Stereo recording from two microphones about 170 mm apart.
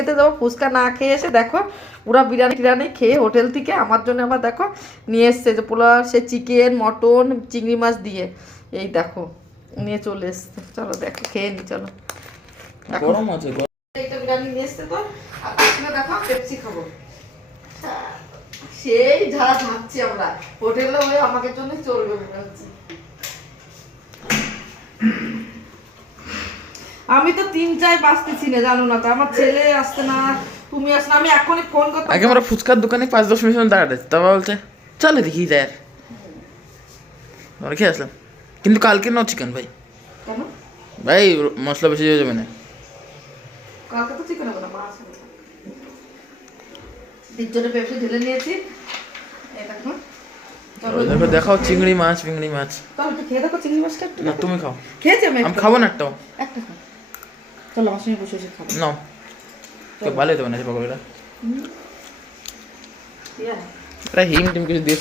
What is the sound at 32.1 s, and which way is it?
Speech, 20° right (ahead or behind).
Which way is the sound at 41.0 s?
20° right (ahead or behind).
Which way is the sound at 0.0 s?
Centre (ahead or behind).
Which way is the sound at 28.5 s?
45° right (ahead or behind).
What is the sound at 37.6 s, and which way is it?
A man's voice, 10° right (ahead or behind).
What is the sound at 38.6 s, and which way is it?
Speech, 25° right (ahead or behind).